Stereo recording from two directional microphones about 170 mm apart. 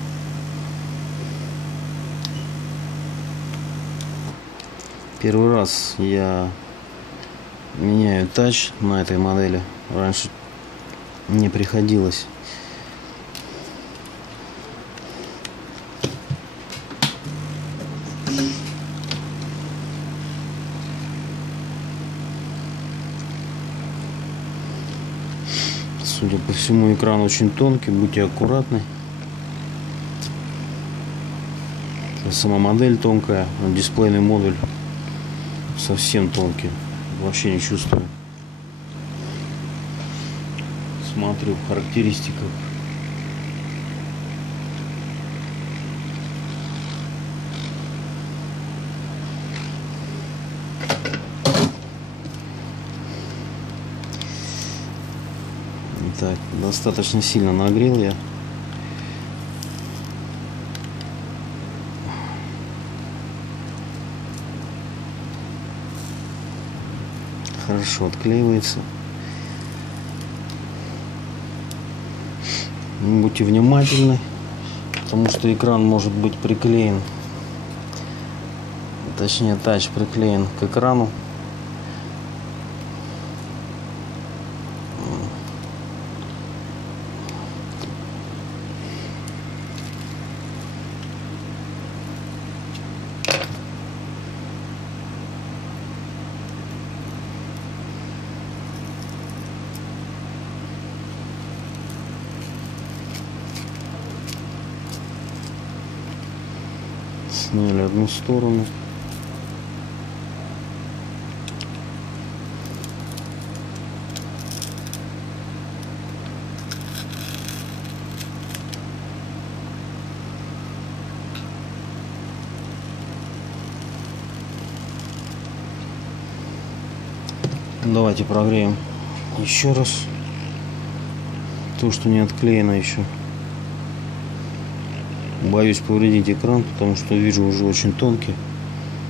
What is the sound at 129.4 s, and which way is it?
Speech, 55° left (ahead or behind).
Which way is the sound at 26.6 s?
55° left (ahead or behind).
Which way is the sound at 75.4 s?
45° left (ahead or behind).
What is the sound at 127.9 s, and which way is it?
Speech, 40° left (ahead or behind).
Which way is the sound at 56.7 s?
55° left (ahead or behind).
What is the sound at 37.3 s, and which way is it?
Speech, 40° left (ahead or behind).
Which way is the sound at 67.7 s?
60° left (ahead or behind).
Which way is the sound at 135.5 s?
60° left (ahead or behind).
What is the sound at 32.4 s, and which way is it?
Speech, 60° left (ahead or behind).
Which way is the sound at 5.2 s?
60° left (ahead or behind).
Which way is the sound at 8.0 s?
55° left (ahead or behind).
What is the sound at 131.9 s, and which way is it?
Speech, 55° left (ahead or behind).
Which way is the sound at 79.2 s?
35° left (ahead or behind).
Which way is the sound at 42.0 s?
45° left (ahead or behind).